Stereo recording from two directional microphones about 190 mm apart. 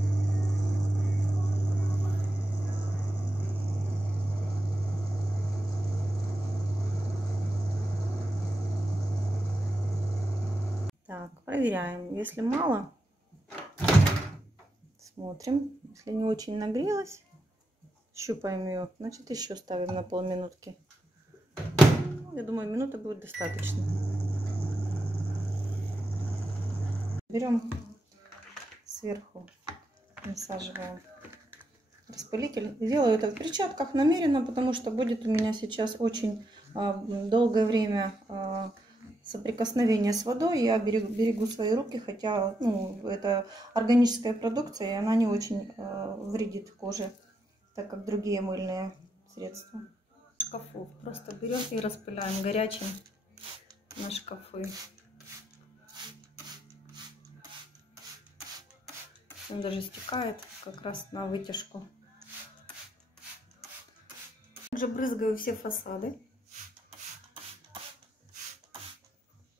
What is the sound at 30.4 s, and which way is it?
Speech, 20° right (ahead or behind).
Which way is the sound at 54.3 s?
35° left (ahead or behind).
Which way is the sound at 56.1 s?
20° right (ahead or behind).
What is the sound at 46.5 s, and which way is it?
Speech, 20° right (ahead or behind).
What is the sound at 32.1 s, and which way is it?
Speech, 20° right (ahead or behind).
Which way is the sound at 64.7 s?
45° left (ahead or behind).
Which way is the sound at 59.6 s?
30° left (ahead or behind).